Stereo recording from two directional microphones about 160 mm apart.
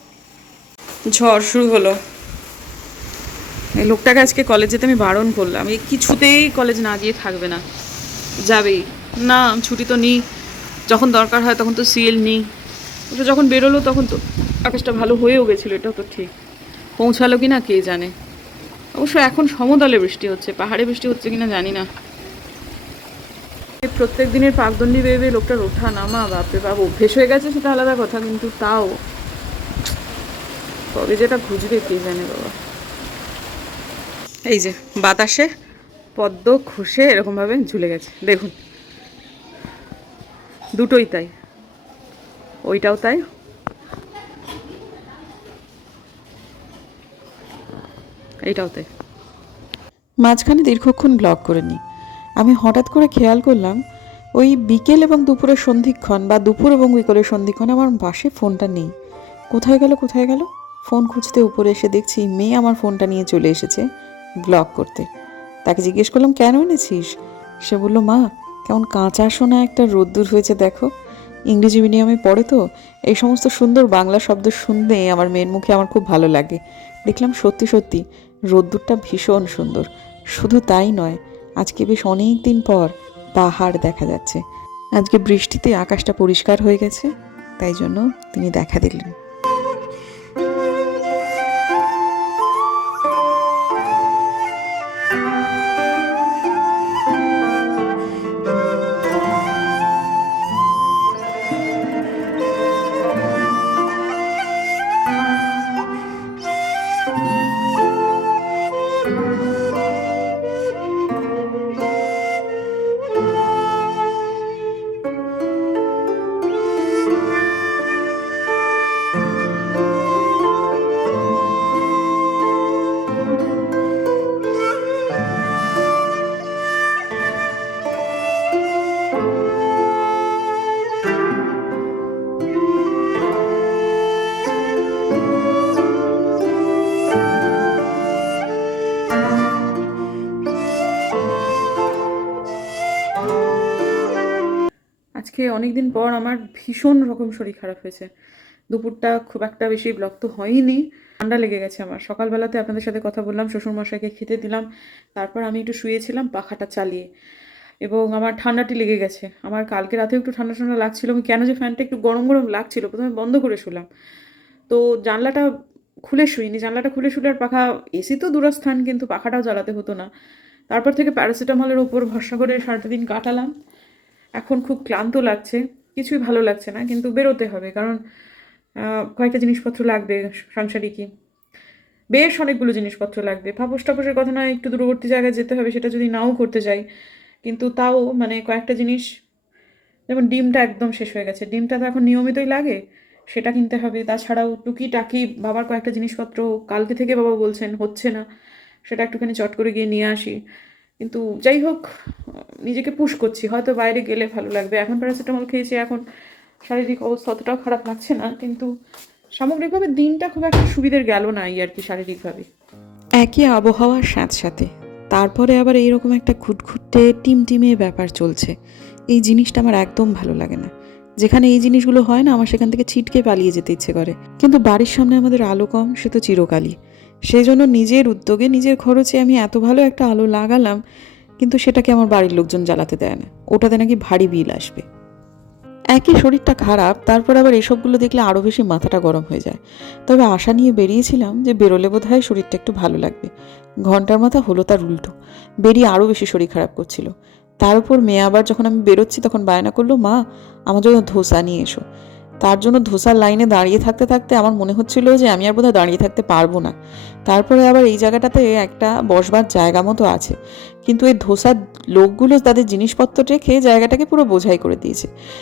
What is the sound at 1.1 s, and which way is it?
Speech, 10° right (ahead or behind).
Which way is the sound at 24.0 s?
10° right (ahead or behind).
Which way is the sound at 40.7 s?
15° right (ahead or behind).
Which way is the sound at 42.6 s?
15° right (ahead or behind).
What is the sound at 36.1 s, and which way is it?
Speech, 20° right (ahead or behind).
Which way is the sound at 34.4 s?
10° right (ahead or behind).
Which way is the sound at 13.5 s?
5° left (ahead or behind).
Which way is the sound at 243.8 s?
40° left (ahead or behind).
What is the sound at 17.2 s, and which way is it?
Speech, centre (ahead or behind).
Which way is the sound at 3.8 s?
15° right (ahead or behind).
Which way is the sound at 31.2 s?
10° right (ahead or behind).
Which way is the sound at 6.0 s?
15° left (ahead or behind).